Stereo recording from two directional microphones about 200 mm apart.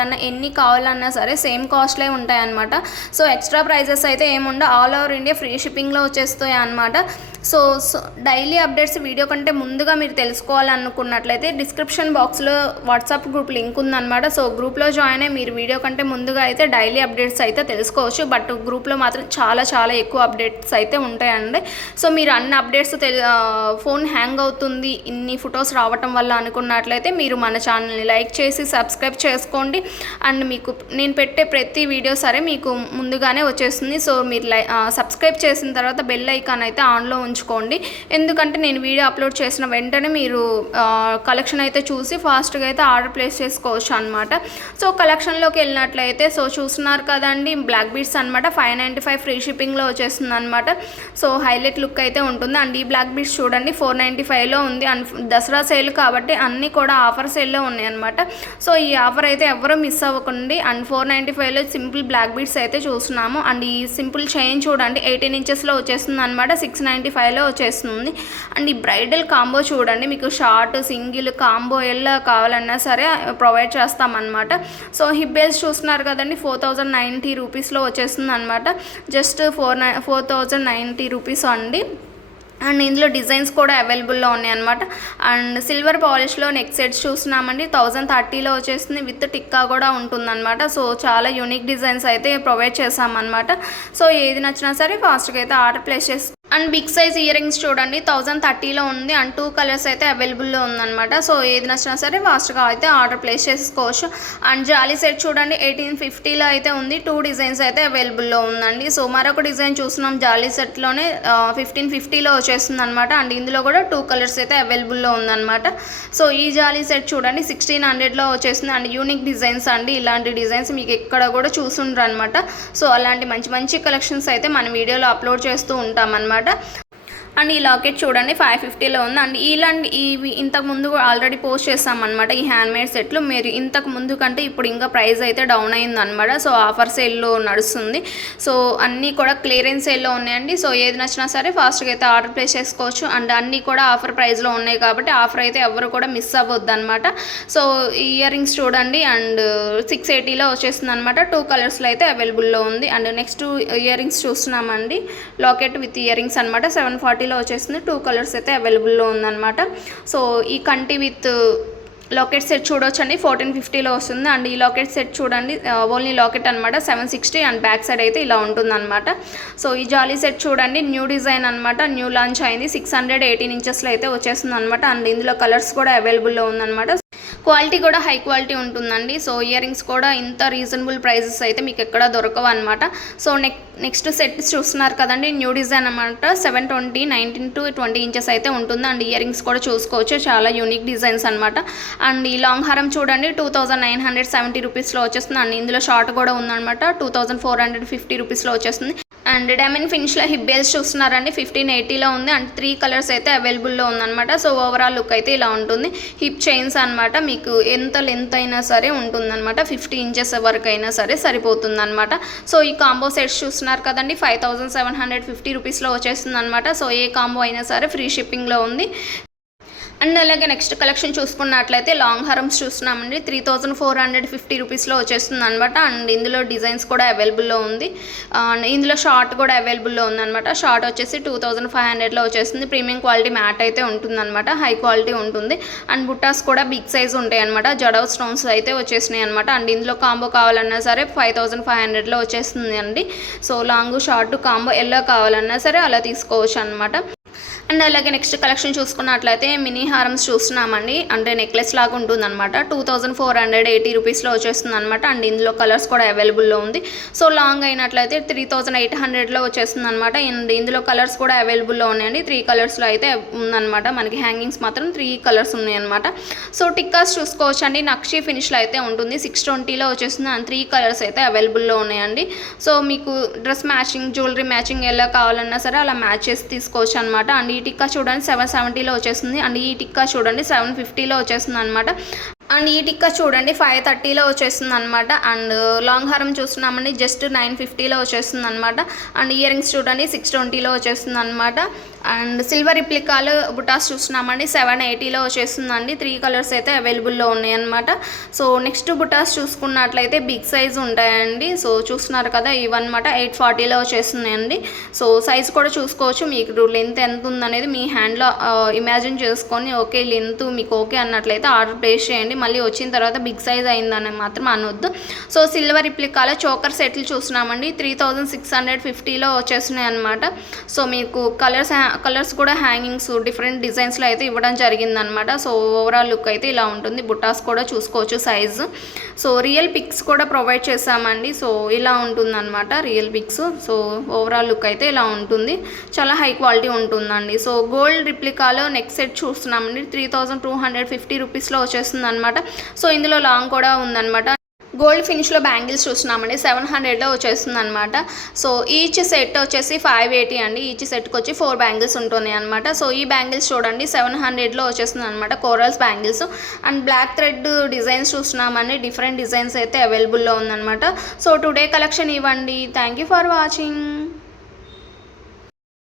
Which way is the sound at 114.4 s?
15° left (ahead or behind).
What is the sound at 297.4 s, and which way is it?
A woman's voice, 10° left (ahead or behind).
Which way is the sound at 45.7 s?
5° left (ahead or behind).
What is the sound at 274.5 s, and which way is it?
A woman's voice, 5° left (ahead or behind).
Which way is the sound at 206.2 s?
5° left (ahead or behind).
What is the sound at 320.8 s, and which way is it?
A woman's voice, 5° left (ahead or behind).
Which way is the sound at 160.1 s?
10° left (ahead or behind).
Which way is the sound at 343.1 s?
10° left (ahead or behind).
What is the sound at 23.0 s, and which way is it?
A woman's voice, 5° left (ahead or behind).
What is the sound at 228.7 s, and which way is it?
A woman's voice, 5° left (ahead or behind).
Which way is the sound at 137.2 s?
Centre (ahead or behind).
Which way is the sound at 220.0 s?
10° left (ahead or behind).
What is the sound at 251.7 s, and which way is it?
A woman's voice, 5° left (ahead or behind).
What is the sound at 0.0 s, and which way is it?
A woman's voice, 20° left (ahead or behind).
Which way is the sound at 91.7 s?
10° left (ahead or behind).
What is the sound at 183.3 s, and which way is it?
A woman's voice, 5° left (ahead or behind).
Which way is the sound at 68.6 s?
10° left (ahead or behind).